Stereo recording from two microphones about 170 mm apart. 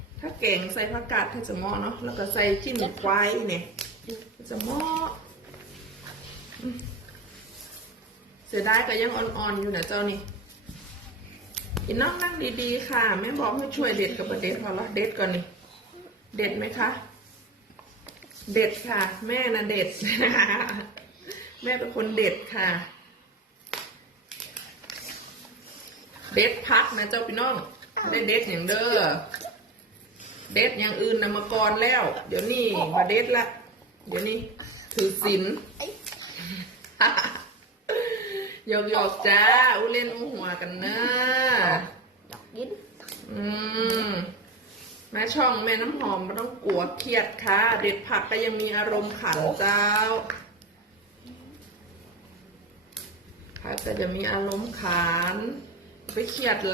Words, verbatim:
ถ้าแกงใส่ผักกาดเธอจะเหมาะเนาะแล้วก็ใส่จิ้มควายเนี่ยจะเหมาะเสียดายก็ยังอ่อนๆอยู่นะเจ้านี่อีน้องนั่งดีๆค่ะแม่บอกให้ช่วยเด็ดกับเด็ดพอละเด็ดก่อนนี่เด็ดไหมคะเด็ดค่ะแม่นะเด็ด แม่เป็นคนเด็ดค่ะเด็ดพักนะเจ้าพี่น้องได้เด็ดอย่างเด้อเด็ดอย่างอื่นนะมาก่อนแล้วเดี๋ยวนี้มาเด็ดละเดี๋ยวนี้ถือศีลหยอกหยอกจ้าอู้เล่นอู้หัวกันนะหยอกยิ้มอืมแม่ช่องแม่น้ำหอมไม่ต้องกลัวเครียดค่ะเด็ดผักก็ยังมีอารมณ์ขันเจ้าผักก็จะมีอารมณ์ขันไปเครียด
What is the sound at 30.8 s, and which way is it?
Speech, 20° left (ahead or behind).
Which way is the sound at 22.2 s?
20° left (ahead or behind).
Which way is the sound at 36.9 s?
20° left (ahead or behind).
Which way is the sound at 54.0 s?
20° left (ahead or behind).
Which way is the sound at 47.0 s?
20° left (ahead or behind).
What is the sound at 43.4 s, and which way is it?
Speech, 20° left (ahead or behind).